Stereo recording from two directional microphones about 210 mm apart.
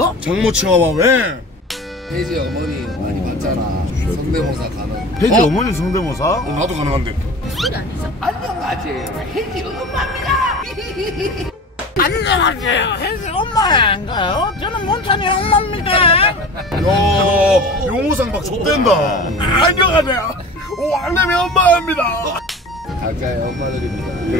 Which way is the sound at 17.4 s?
5° right (ahead or behind).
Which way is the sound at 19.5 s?
20° left (ahead or behind).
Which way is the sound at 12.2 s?
60° left (ahead or behind).